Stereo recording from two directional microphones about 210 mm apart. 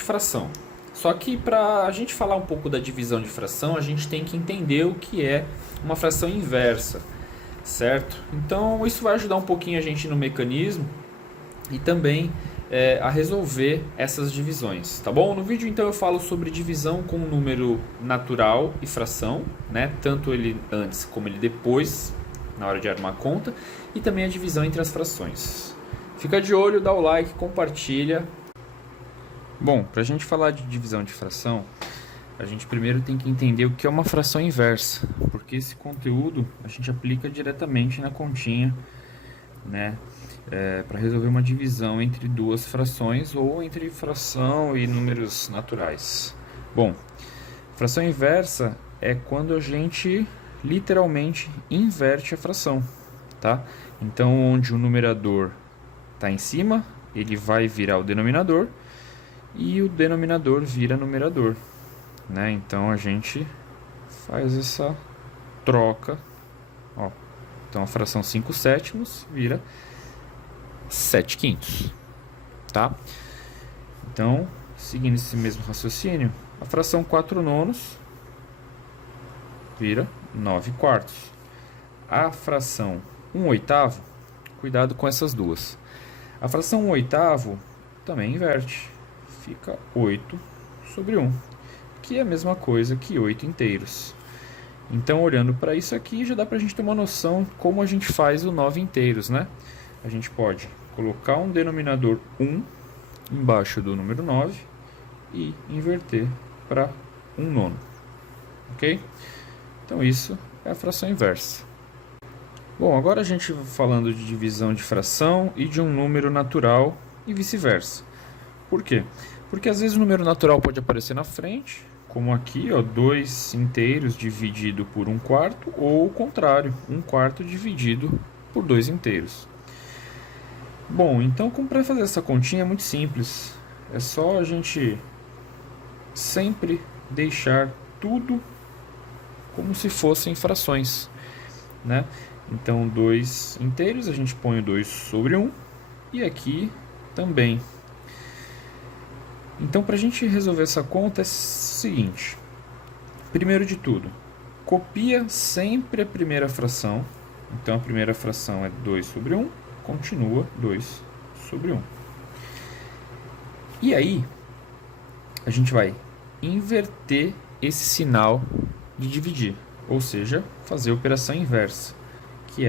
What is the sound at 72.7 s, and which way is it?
Speech, 55° left (ahead or behind).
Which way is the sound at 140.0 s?
55° left (ahead or behind).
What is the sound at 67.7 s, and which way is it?
Speech, 50° left (ahead or behind).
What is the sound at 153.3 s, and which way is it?
Speech, 45° left (ahead or behind).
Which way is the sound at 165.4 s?
50° left (ahead or behind).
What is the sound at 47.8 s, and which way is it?
Speech, 50° left (ahead or behind).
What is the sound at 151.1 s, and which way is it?
Speech, 50° left (ahead or behind).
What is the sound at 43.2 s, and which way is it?
Speech, 55° left (ahead or behind).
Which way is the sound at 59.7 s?
50° left (ahead or behind).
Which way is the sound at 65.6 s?
50° left (ahead or behind).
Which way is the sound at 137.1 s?
50° left (ahead or behind).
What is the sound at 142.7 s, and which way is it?
Speech, 45° left (ahead or behind).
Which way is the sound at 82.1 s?
50° left (ahead or behind).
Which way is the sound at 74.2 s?
45° left (ahead or behind).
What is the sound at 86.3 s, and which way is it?
Speech, 50° left (ahead or behind).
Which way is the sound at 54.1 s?
50° left (ahead or behind).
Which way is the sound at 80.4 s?
45° left (ahead or behind).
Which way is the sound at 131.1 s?
45° left (ahead or behind).